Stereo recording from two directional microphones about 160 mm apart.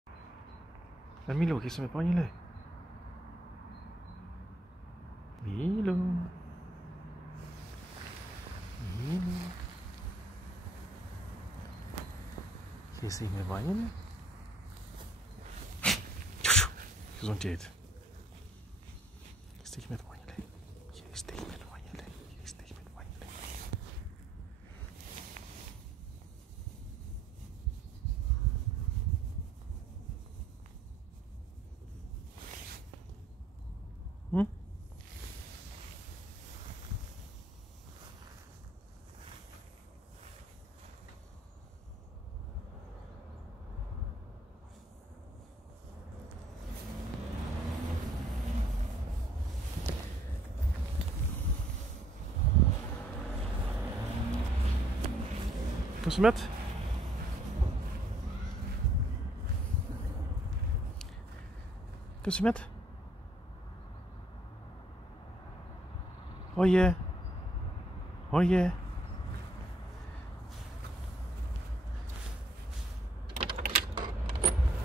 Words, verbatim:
Dan Milo kisah mai panggil lah. Milo. Milo. Kisah mai panggil lah. Gesundheit. Ist dich mit Weile. Hier ist dich mit Weile. Hier ist dich mit Weile. Hm? Was met? Was met? Oh yeah. Oh yeah.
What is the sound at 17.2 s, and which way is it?
Speech, 5° left (ahead or behind).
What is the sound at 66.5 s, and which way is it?
Speech, 5° left (ahead or behind).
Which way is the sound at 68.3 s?
5° left (ahead or behind).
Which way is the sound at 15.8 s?
5° left (ahead or behind).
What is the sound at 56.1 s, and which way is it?
Speech, centre (ahead or behind).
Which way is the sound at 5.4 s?
5° left (ahead or behind).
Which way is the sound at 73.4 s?
30° right (ahead or behind).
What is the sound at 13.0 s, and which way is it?
Speech, 20° left (ahead or behind).